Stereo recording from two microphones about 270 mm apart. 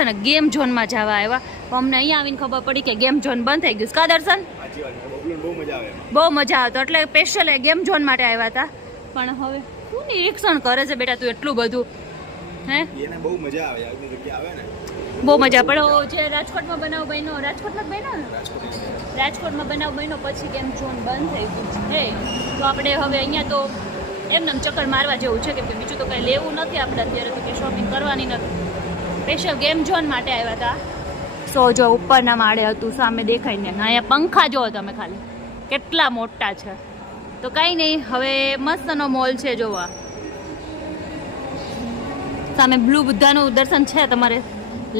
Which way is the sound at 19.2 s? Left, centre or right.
Centre.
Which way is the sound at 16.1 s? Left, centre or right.
Centre.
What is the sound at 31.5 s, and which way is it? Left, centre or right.
A woman's voice, centre.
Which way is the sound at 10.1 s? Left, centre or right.
Centre.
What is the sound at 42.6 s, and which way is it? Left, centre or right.
Speech, left.